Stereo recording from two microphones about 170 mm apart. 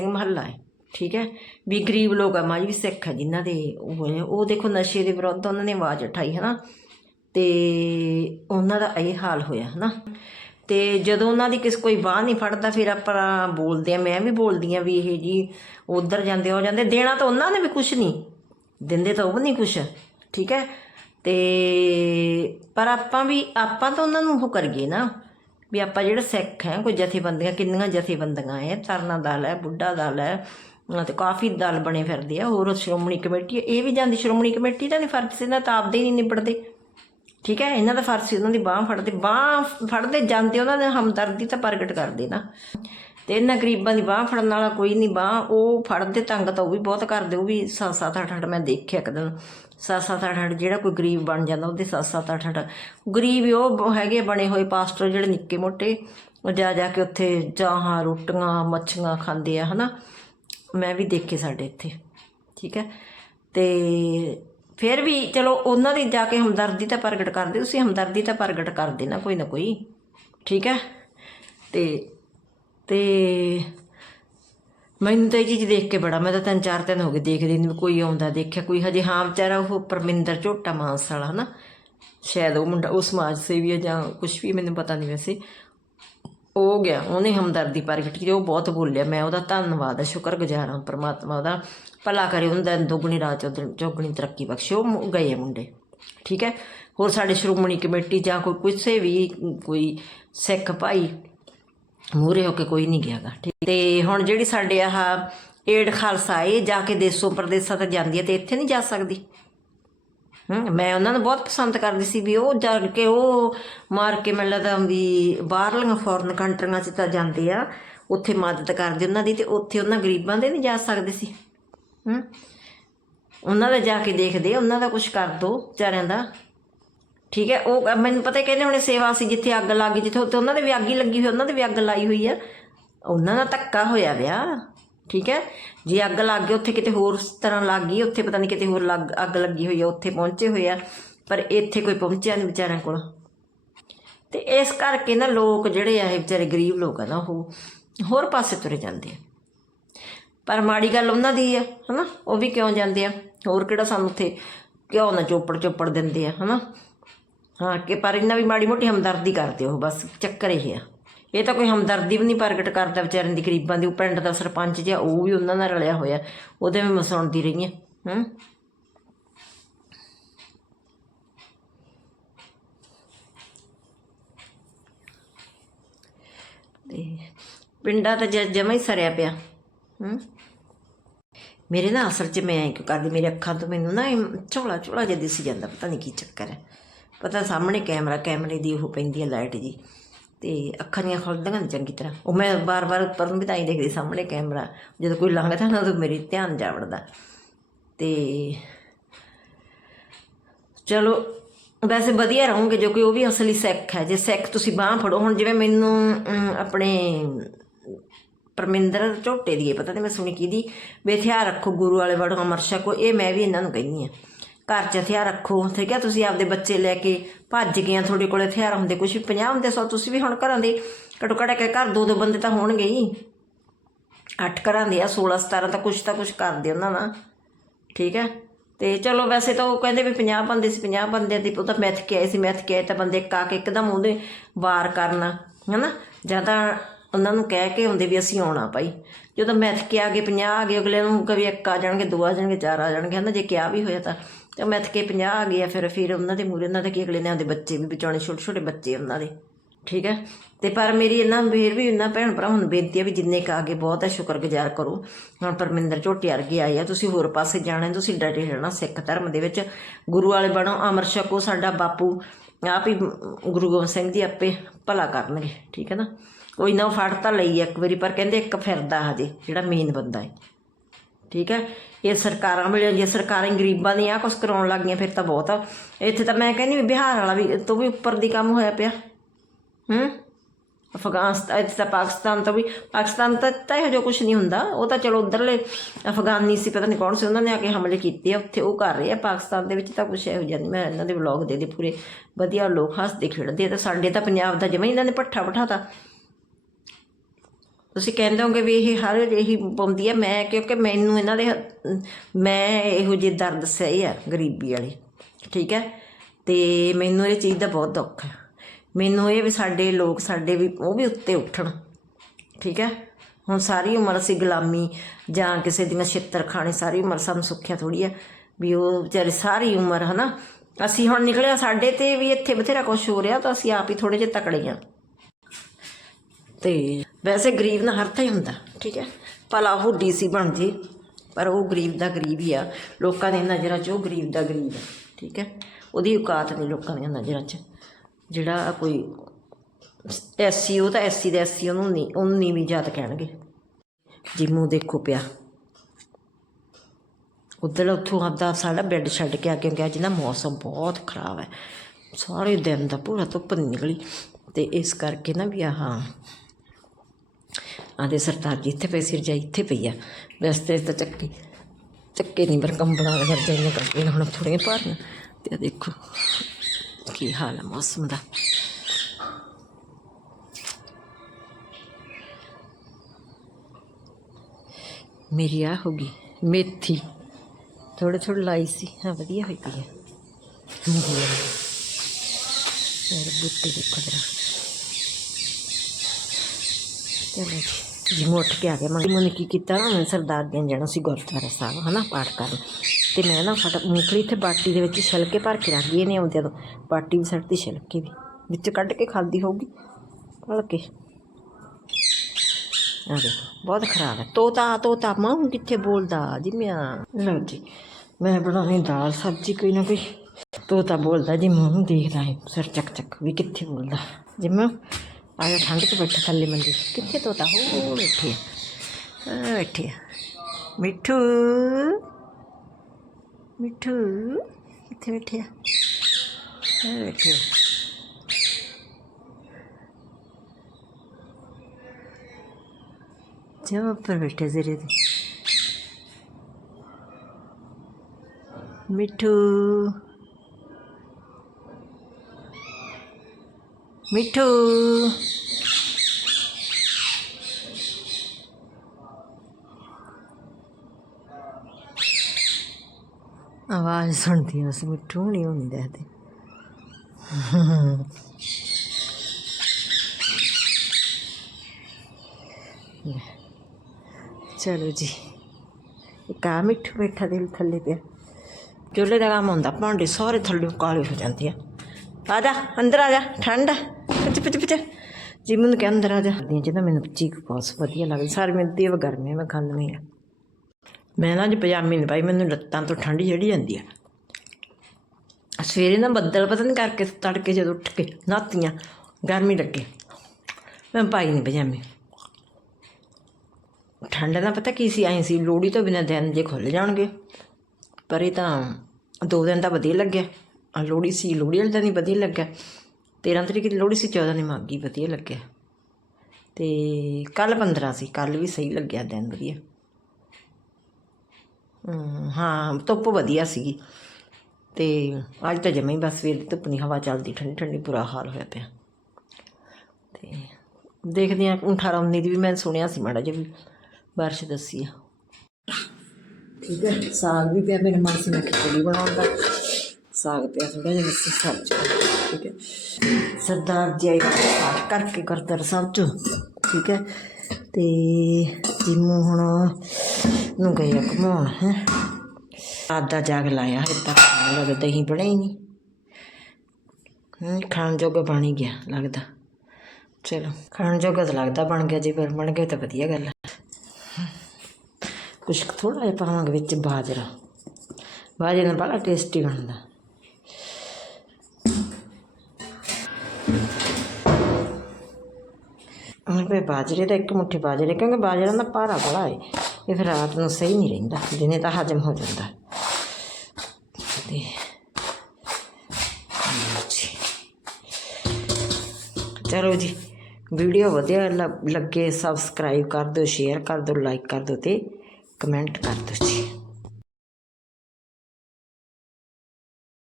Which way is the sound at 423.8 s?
10° right (ahead or behind).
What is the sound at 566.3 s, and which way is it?
Beatboxing, 5° right (ahead or behind).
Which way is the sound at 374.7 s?
Centre (ahead or behind).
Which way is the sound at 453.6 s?
Centre (ahead or behind).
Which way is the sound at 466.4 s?
5° right (ahead or behind).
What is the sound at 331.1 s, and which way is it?
A woman's voice, 5° right (ahead or behind).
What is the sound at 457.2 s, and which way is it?
Speech, 5° right (ahead or behind).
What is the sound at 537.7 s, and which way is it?
Cutlery, 15° left (ahead or behind).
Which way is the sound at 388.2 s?
5° left (ahead or behind).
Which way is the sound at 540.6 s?
5° left (ahead or behind).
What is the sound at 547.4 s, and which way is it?
Speech, 5° left (ahead or behind).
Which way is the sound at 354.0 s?
Centre (ahead or behind).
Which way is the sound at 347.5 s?
10° left (ahead or behind).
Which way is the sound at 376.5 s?
5° right (ahead or behind).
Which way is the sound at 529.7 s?
5° left (ahead or behind).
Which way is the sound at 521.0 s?
5° left (ahead or behind).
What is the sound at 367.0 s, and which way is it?
A woman's voice, centre (ahead or behind).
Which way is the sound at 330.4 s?
10° left (ahead or behind).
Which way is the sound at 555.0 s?
5° right (ahead or behind).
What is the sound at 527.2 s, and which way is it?
A woman's voice, 20° left (ahead or behind).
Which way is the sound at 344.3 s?
5° left (ahead or behind).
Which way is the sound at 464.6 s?
Centre (ahead or behind).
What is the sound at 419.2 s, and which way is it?
Speech, centre (ahead or behind).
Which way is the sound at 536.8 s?
15° left (ahead or behind).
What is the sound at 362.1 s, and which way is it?
A woman's voice, 5° right (ahead or behind).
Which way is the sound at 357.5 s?
Centre (ahead or behind).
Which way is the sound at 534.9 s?
5° left (ahead or behind).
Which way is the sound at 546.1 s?
Centre (ahead or behind).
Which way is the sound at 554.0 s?
5° left (ahead or behind).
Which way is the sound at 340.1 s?
5° left (ahead or behind).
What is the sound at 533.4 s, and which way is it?
Speech, centre (ahead or behind).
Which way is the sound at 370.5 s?
5° left (ahead or behind).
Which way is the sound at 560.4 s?
Centre (ahead or behind).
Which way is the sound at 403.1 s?
5° right (ahead or behind).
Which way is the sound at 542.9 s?
Centre (ahead or behind).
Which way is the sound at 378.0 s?
5° right (ahead or behind).